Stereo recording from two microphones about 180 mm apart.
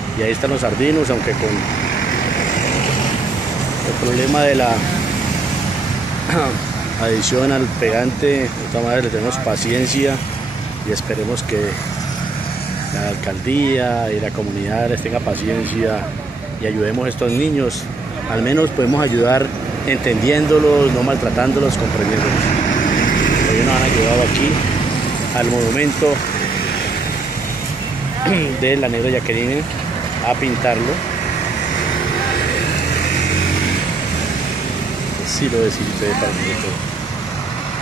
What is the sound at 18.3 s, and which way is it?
Speech, 15° left (ahead or behind).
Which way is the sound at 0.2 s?
5° right (ahead or behind).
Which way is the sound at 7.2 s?
Centre (ahead or behind).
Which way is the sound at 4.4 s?
5° left (ahead or behind).